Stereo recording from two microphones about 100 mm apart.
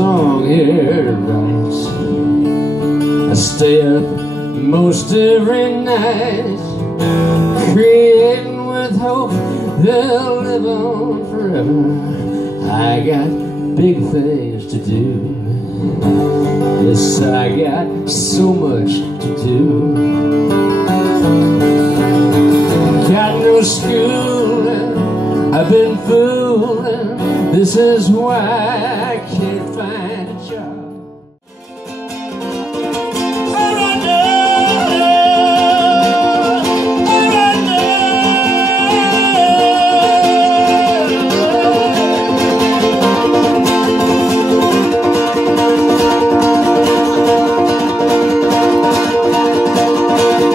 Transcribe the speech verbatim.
song here writes, I stay up most every night, creating with hope they'll live on forever. I got big things to do. Yes, I got so much to do. Got no schooling, I've been fooling. This is why I can't find a job.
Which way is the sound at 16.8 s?
35° left (ahead or behind).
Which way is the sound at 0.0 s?
35° left (ahead or behind).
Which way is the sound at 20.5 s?
35° left (ahead or behind).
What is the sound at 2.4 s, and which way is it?
Music, 30° left (ahead or behind).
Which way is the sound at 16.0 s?
35° left (ahead or behind).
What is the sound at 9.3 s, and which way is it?
Music, 30° left (ahead or behind).